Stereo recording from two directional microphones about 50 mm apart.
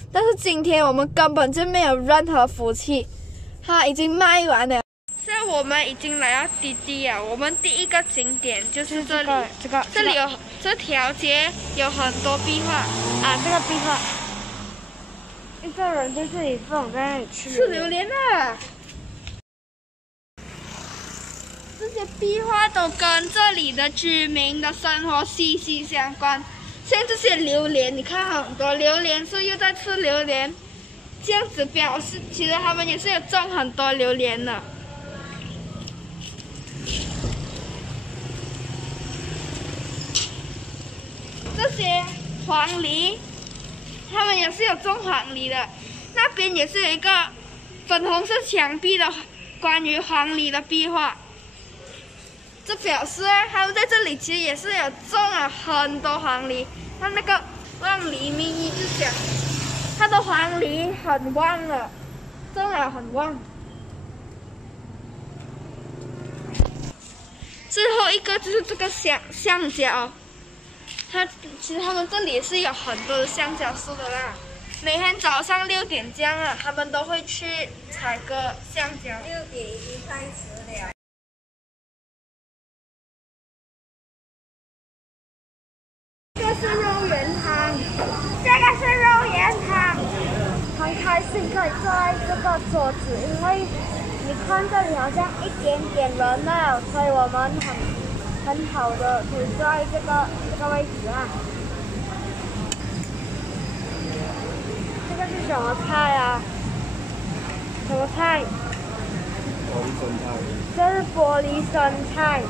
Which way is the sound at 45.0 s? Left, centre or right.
Centre.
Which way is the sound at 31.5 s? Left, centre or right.
Left.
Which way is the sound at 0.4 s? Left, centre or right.
Centre.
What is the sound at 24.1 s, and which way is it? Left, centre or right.
A woman's voice, left.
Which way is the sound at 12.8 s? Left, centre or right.
Left.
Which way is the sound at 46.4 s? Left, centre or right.
Left.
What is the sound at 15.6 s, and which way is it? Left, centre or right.
Speech, centre.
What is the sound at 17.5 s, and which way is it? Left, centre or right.
Speech, left.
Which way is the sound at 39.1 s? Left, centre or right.
Centre.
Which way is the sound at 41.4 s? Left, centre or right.
Left.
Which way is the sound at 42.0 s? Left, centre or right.
Centre.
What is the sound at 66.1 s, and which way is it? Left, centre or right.
Vehicle, centre.